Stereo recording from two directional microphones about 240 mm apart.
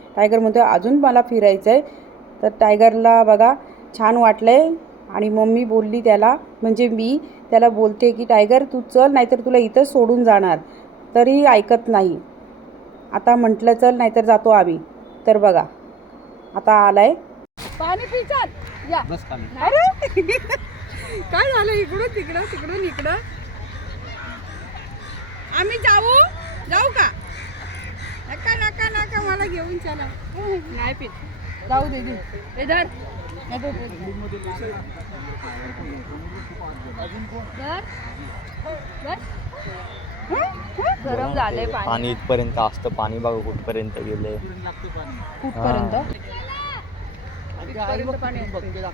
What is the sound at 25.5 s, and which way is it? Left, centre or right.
Speech, right.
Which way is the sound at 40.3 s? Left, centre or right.
Left.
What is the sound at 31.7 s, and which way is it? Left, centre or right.
Speech, centre.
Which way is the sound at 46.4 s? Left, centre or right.
Left.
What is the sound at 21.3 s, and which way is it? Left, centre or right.
Speech, right.